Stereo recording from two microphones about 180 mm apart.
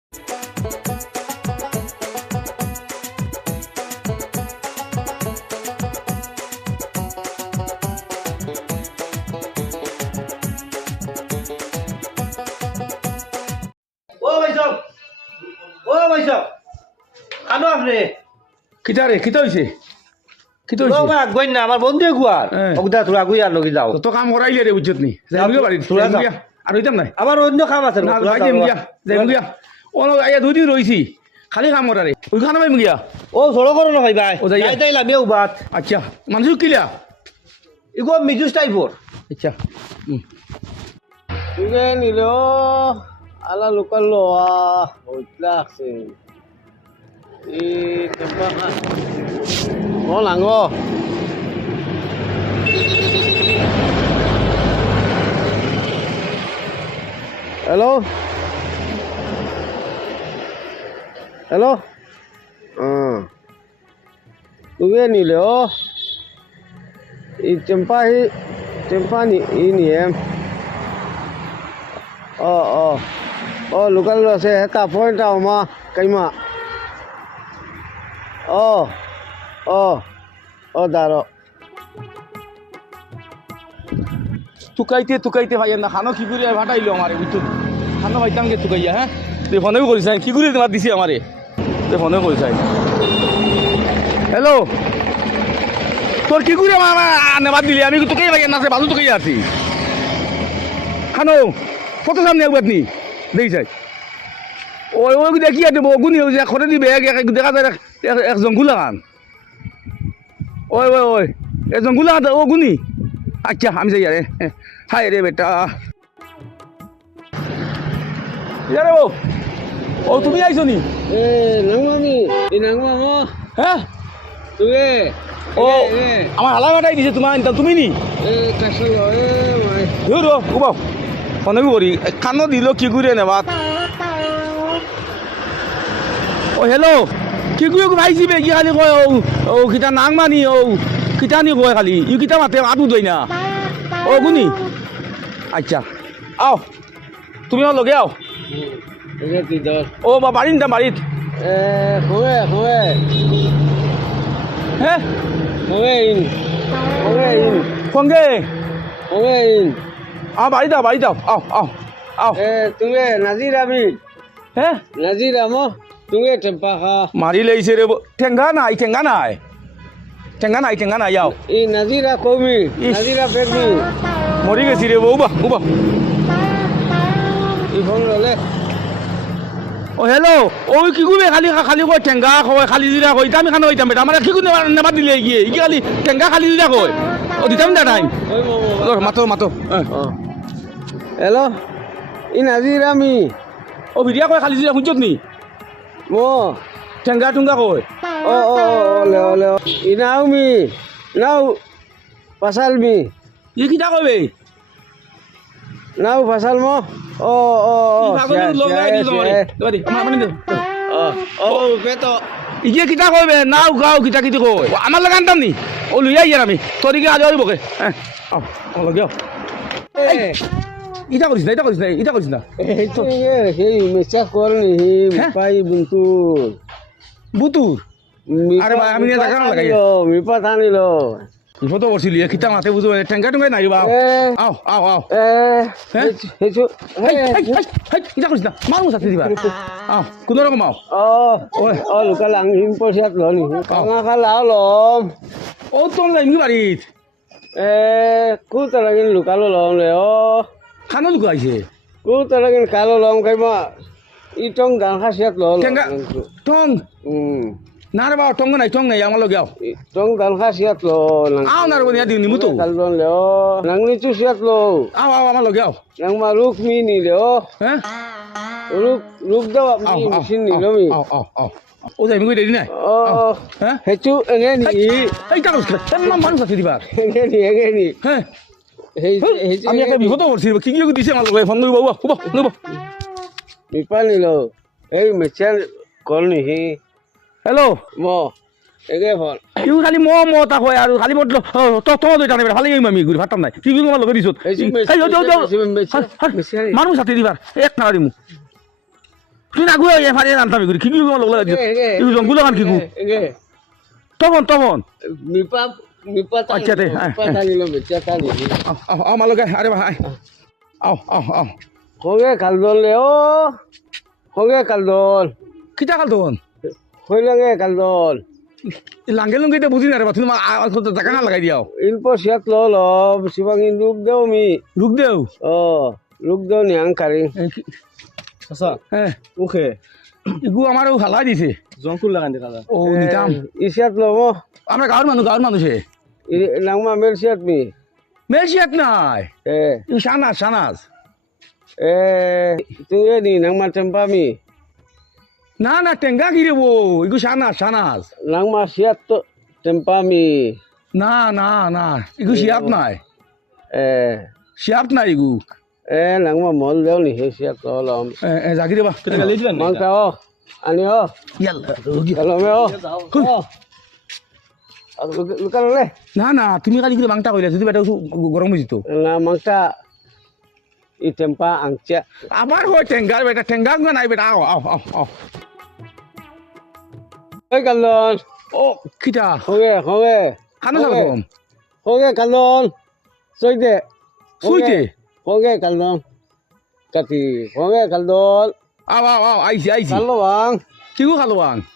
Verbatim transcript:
কিতারে কিতা হইছে কিতা হইছে বাবা গই না আমার বন্ধু গুয়ার ওগদা তোরা আগুই আর লগি যাও তো কাম করাইলে রে বুঝছত নি যাইবি বাড়ি তোরা যা আর হইতাম নাই আমার অন্য কাম আছে না যাইম গিয়া যাইম গিয়া ওনো আইয়া দুই দিন রইছি খালি কাম করারে ওইখানে ভাই গিয়া ও ঝড় করো না ভাই ভাই যাই যাই লামিয়া উবাত আচ্ছা মানুষ কিলা ইগো মিজুস টাইপর আচ্ছা ইগে নিলো আলা লোকাল লোয়া হইতলা আছে ই কেম্পা ও লাঙ্গো হ্যালো হ্যালো হ্যাঁ তুগে নিলে ও ই চেম্পা হি চেম্পা নি ই নিয়ে ও ও ও লোকাল আছে এটা পয়েন্ট আমা কাইমা ও ও ও দাঁড়ো তুকাইতে তুকাইতে ভাই না খানো কি করে ভাটাইলো আমারে বুঝছো খানো ভাইতাম কে তুকাইয়া হ্যাঁ তুই ফোনেও করিস কি করে তোমার দিছি আমারে তুই ফোনেও করিস হ্যালো তোর কি করে আমার নেবাদ দিলি আমি তোকেই ভাই না বাজু তোকেই আছি খানো কত সামনে একবার নি দেখি যাই ওই ওই দেখি আর বগুনি হয়েছে খরে দিবে দেখা যায় এক জঙ্গুলা খান ওই ওই ওই এ জঙ্গুলা খান ও গুনি আচ্ছা আমি যাই আরে হাই রে বেটা ইয়ারে ও ও তুমি আইছো নি এ নাংমানি এ নাংমা ও হ্যাঁ তুই ও আমার হালা বাটাই দিছে তোমার তুমি নি এ কাশল এ মাই ধরো উবাও ফোন করি কানো দিল কি করে নেবা ও হেল্ল' কি করে ভাইছি বে কি খালি কয় ও ও কিতা নাং মানি ও কিতা নি কয় খালি ই কিতা মাতে আদু দই না ও গুনি আচ্ছা আও তুমি আমার লগে আও ও বা বাড়িত না বাড়িত এ হয় হয় হে হয় ইন হয় ইন ফঙ্গে হয় ইন আ বাড়ি দাও বাড়ি দাও আও আও আও এ তুমি নাজির আমি হে নাজির আমো তুমি টেম্পা খা মারি লইছে রে ঠেঙ্গা নাই ঠেঙ্গা নাই ঠেঙ্গা নাই ঠেঙ্গা নাই আও ই নাজিরা কমি নাজিরা ফেরমি মরি গেছি রে বউবা উবা ই ফোন ললে ও হেল্ল' ও কি গুবে খালি খালি কই ঠেঙ্গা কই খালি দিরা কই আমি খানো হইতাম বেটা আমার কি গুনে নেবা দিলে গিয়ে ই খালি ঠেঙ্গা খালি দিরা কই ও দিতাম না টাইম ওই মাতো মাতো হেল্ল' ই নাজির আমি ও ভিডিয়া কই খালি দিরা বুঝছত নি মো ঠেঙ্গা টুঙ্গা কই ও ও ওলে ওলে ই নাও মি নাও পাসাল মি ই কিটা কইবে Nau fasalmu? Oh oh. Oh beto. Iya kita kau be, nau kau kita kita kau. Amal lagan tam ni. Oh lu ya ya kami. Tori kita ada orang boleh. Eh, oh, oh lagi. Eh, kita kau di sini, kita kau di sini, kita kau di sini. Eh, itu. Hei, macam kau ni, mipai buntur. Buntur. Ada apa? Kami ni tak kenal lagi. Mipai tani lo. Foto bersih lihat kita mati butuh tengah tengah naik bau. Aw, aw, aw. Eh, hei, hei, hei, hei, kita kau di sini. Malu satu tiba. Aw, kuno orang mau. Oh, oh, oh, luka lang impor siap lo ni. Kanga kalau lo. Oh, tuan lagi ni barit. Eh, ku terlagi luka lo lo leo. Kano luka aje. Ku terlagi kalau lo kau mah itong gangha siap lo. Tengah, tong. Hmm. Nara bawa tong na tong na yang malo gao. Tong dan khasiat lo. Aw nara bani adi ni mutu. Kalon lo. Nang ni tu siat lo. Aw aw malo gao. Nang maluk mini lo. Hah? Ruk ruk dawa mi sini lo mi. Aw aw aw. Oh saya minggu dari ni. Oh. Hah? Hecu engeni. Hei tak usah. Semua malu satu di bar. Engeni engeni. Hah? Hei hei. Kami akan bifoto bersih. Kiki aku di sini malo gao. Famdu bawa. Kuba kuba. Mipan ni lo. Hei macam kol ni he. Hello, mo, ege phone. You khali mo mo ta hoy aru khali mo to to do jane bere khali ei mami guri phatam nai. Ki ki ma loge disot. Ei jo jo. Manu sate dibar. Ek na dimu. Tui na guya ye phari nan tami guri. Ki ki ma loge disot. You jong gulo kan ki gu. Ege. Tobon tobon. Mipa mipa ta. Acha te. Mipa ta ni lo becha ta ni. Aw aw ma loge are ba ai. Aw aw aw. Hoge kaldon leo. Hoge kaldon. Kita kaldon. Hoilange kaldon. Langelung kita buzi nara, bathun ma aku tu takkan lagai dia. Info siap lo lo, sibang induk deu mi. Luk deu. Oh, luk deu ni angkari. Asa. Eh, oke. Igu amaru halai di si. Zongkul lagan di kala. Oh, ni tam. Isiat lo mo. Amra gaur manu gaur manu si. Nangma mel siat mi. Mel siat nai. Eh. Shanas shanas. Eh, tu ni nangma tempa mi. Na na tengah kiri wo, iku shanas shanas. Lang mas siap tu tempami. Na na na, iku siap nai. Eh, siap nai iku. Eh, lang mas mall jauh ni, siap kalau. Eh, eh, zakir ba, kita kali jalan. Mangsa oh, ani oh. Yalla, kalau me oh. Oh. Luka le. Na na, tumi kali kita mangsa kau lihat, jadi betul gorong begitu. Na mangsa. Itempa angcia. Amar ho tengah, beta tengah kan ai beta, aw aw aw aw. Hei kalon. Oh kita. Hoge hoge. Kano sakom. Hoge kalon. Soide. Soide. Hoge kalon. Kati. Hoge kalon. Aw aw aw. Aisi aisi. Kalon bang. Ciku kalon bang.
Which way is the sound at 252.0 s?
50° left (ahead or behind).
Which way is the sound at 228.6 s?
60° left (ahead or behind).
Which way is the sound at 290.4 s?
30° left (ahead or behind).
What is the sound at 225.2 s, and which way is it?
Speech, 65° left (ahead or behind).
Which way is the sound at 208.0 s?
40° right (ahead or behind).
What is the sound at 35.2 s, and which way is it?
A man's voice, 15° left (ahead or behind).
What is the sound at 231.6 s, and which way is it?
Speech, 60° left (ahead or behind).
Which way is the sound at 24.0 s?
90° left.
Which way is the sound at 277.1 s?
60° left (ahead or behind).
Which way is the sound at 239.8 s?
85° left.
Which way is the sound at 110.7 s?
20° left (ahead or behind).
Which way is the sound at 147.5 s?
Centre (ahead or behind).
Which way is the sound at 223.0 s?
35° left (ahead or behind).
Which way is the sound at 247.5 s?
25° left (ahead or behind).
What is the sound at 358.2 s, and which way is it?
Speech, 65° left (ahead or behind).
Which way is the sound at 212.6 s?
20° right (ahead or behind).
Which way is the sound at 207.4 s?
20° right (ahead or behind).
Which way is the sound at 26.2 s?
75° left (ahead or behind).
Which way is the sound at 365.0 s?
40° left (ahead or behind).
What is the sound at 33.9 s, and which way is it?
A man's voice, 40° left (ahead or behind).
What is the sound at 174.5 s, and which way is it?
Speech, 10° left (ahead or behind).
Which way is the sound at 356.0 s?
45° left (ahead or behind).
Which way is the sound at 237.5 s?
75° left (ahead or behind).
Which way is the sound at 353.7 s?
40° left (ahead or behind).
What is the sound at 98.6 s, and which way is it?
A man's voice, 20° right (ahead or behind).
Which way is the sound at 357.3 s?
30° left (ahead or behind).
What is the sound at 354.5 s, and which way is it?
Speech, 75° left (ahead or behind).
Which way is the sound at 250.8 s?
70° left (ahead or behind).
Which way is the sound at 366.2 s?
65° left (ahead or behind).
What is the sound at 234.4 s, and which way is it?
Speech, 75° left (ahead or behind).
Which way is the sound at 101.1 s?
20° left (ahead or behind).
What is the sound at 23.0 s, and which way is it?
A man's voice, 15° left (ahead or behind).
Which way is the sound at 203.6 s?
40° right (ahead or behind).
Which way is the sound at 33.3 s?
30° left (ahead or behind).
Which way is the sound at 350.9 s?
75° left (ahead or behind).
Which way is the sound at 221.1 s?
85° left.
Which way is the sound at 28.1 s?
75° left (ahead or behind).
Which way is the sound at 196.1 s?
20° right (ahead or behind).